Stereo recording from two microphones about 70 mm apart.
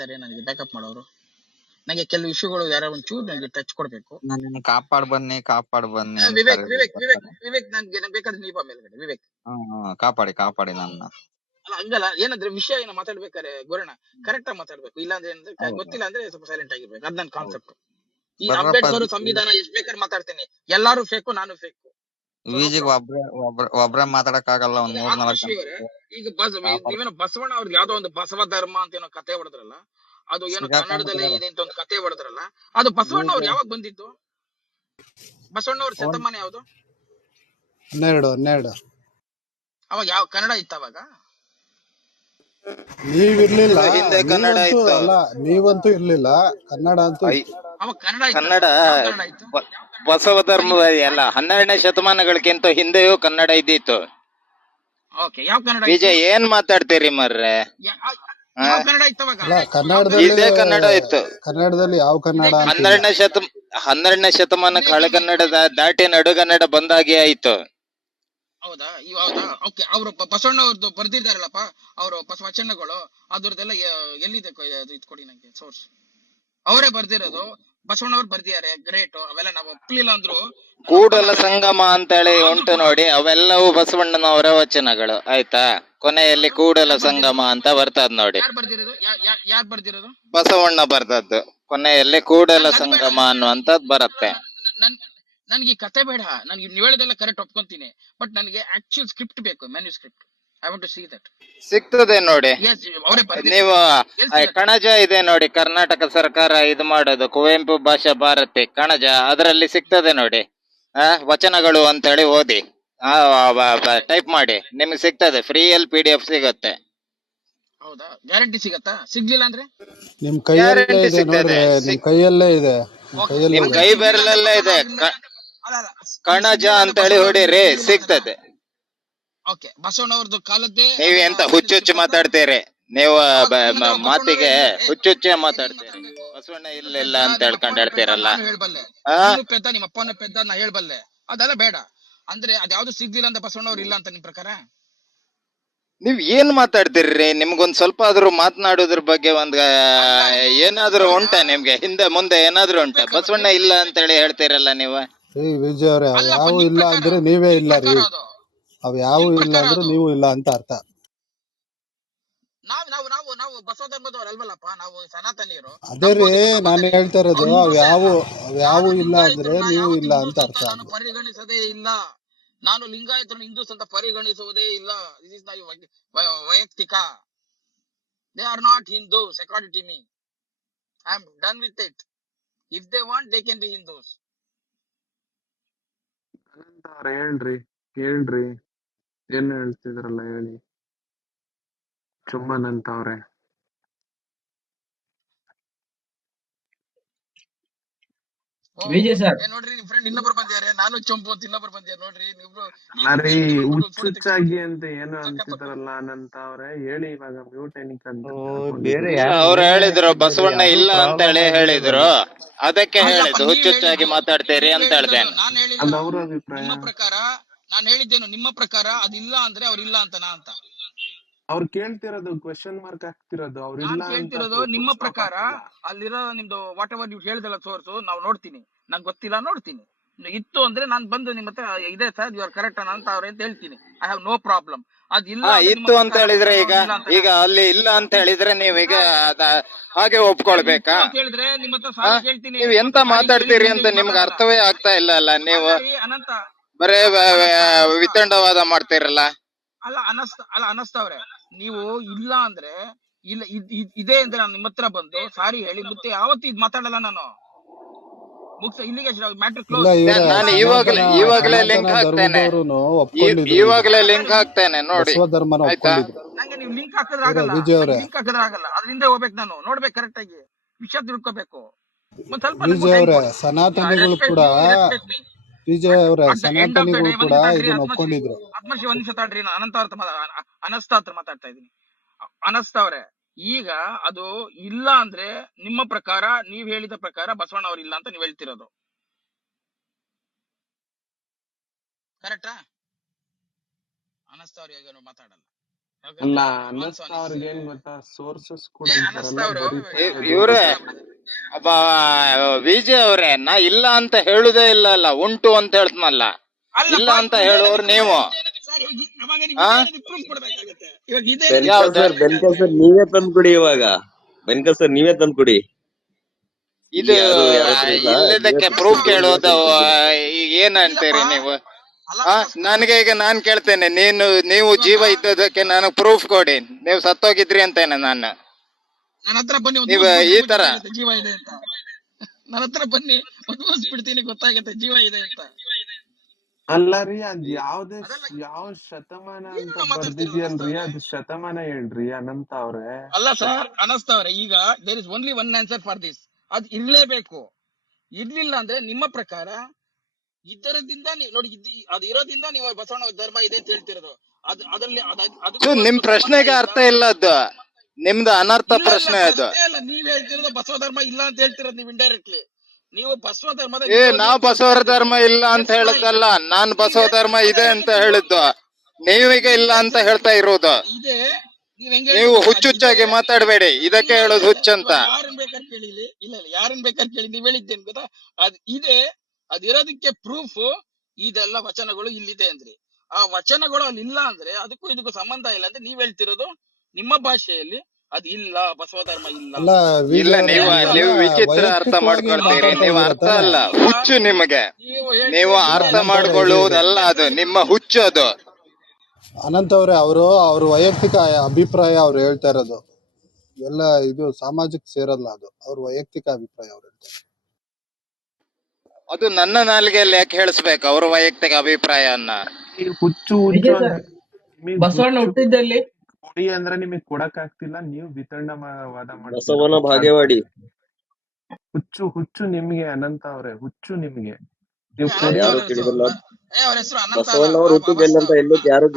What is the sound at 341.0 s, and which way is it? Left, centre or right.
Speech, left.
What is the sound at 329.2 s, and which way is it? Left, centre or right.
A man's voice, right.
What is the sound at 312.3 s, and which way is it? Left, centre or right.
Speech, right.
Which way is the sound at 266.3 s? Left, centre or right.
Right.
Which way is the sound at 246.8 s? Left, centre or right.
Centre.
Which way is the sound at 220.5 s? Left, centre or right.
Centre.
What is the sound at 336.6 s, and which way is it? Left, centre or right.
A man's voice, left.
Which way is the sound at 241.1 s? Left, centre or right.
Right.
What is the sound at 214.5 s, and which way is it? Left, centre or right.
A man's voice, centre.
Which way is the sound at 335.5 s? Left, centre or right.
Centre.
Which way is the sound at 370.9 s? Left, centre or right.
Right.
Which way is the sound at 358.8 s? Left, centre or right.
Right.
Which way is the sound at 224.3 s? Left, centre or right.
Right.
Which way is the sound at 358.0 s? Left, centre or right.
Centre.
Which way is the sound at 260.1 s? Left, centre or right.
Centre.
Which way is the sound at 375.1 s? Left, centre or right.
Right.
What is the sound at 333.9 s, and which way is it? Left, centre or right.
A man's voice, right.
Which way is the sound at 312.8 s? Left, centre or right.
Centre.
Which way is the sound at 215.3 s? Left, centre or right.
Right.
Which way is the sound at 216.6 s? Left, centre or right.
Right.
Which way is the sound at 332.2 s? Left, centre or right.
Right.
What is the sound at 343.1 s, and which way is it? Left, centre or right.
A man's voice, right.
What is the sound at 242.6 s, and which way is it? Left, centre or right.
A man's voice, left.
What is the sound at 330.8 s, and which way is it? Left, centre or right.
A man's voice, right.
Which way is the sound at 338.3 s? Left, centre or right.
Left.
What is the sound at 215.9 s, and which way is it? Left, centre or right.
A man's voice, right.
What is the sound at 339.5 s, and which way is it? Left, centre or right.
A man's voice, right.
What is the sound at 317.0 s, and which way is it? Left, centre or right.
A man's voice, centre.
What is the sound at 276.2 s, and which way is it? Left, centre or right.
A man's voice, right.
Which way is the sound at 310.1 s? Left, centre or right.
Right.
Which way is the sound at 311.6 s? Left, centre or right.
Centre.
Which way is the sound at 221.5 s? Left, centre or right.
Left.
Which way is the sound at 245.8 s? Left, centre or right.
Right.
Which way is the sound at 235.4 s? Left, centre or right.
Left.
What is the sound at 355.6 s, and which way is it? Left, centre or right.
A man's voice, centre.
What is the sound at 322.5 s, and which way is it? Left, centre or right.
Speech, centre.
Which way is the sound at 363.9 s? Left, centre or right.
Centre.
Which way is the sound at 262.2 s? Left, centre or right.
Left.